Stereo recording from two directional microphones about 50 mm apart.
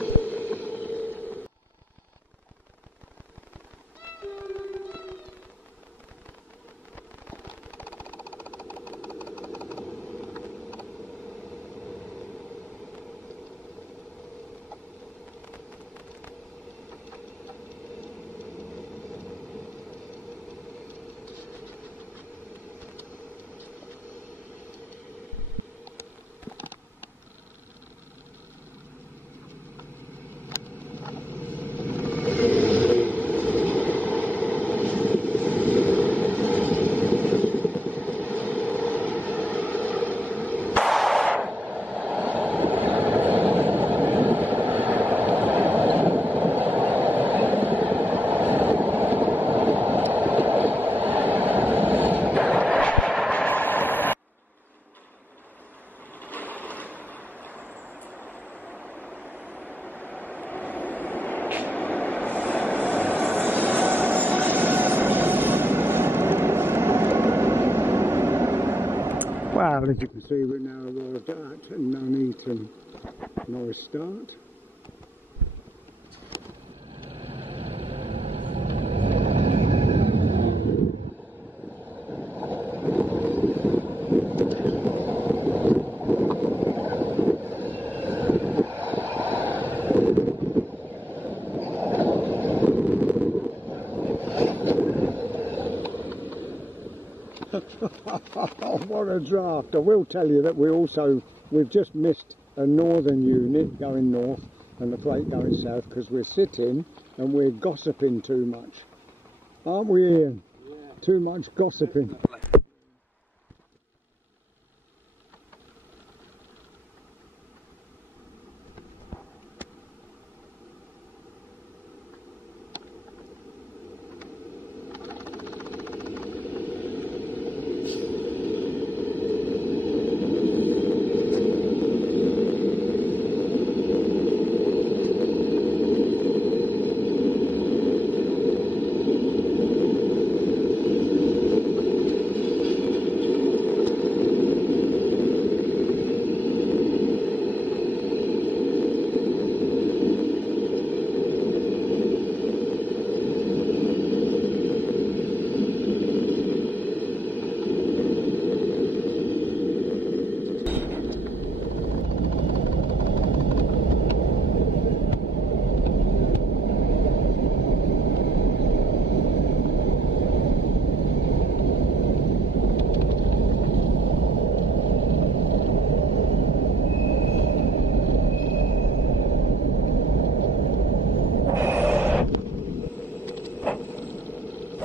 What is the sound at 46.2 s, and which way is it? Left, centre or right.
Train, right.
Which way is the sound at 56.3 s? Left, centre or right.
Left.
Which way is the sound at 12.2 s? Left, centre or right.
Left.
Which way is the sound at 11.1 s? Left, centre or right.
Centre.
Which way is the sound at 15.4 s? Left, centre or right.
Left.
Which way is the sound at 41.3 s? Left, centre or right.
Right.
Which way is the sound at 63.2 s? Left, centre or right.
Right.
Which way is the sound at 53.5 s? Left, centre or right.
Left.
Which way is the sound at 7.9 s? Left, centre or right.
Left.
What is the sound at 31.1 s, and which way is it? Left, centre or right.
Vehicle, left.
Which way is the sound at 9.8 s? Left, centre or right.
Left.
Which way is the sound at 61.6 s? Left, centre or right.
Left.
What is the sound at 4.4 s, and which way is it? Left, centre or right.
Music, right.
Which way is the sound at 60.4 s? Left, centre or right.
Left.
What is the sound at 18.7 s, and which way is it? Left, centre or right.
Train, left.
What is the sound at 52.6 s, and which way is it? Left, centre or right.
Train, left.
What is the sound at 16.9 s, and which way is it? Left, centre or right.
Engine, left.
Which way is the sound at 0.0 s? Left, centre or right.
Left.